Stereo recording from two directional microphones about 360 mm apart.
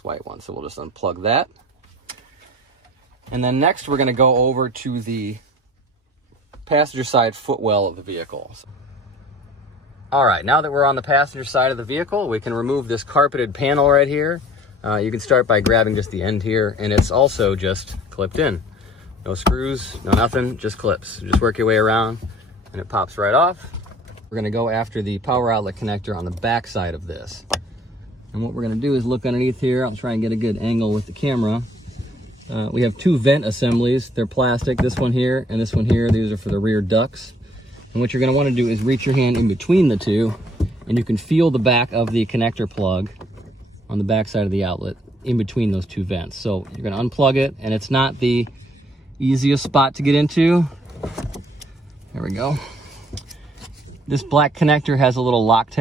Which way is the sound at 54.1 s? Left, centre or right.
Centre.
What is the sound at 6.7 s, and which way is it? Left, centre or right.
Speech, centre.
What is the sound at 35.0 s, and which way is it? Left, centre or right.
Speech, right.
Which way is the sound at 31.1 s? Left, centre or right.
Centre.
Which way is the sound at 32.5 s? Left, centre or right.
Right.